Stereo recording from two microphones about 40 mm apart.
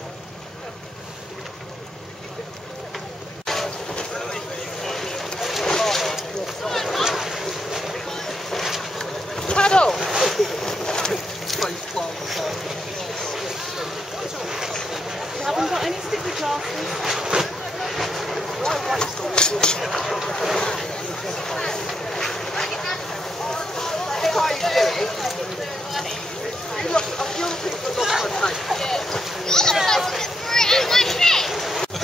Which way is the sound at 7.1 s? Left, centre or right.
Centre.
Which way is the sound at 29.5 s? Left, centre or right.
Centre.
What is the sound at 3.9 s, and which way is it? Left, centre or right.
Pigeon, centre.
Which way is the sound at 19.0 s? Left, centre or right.
Left.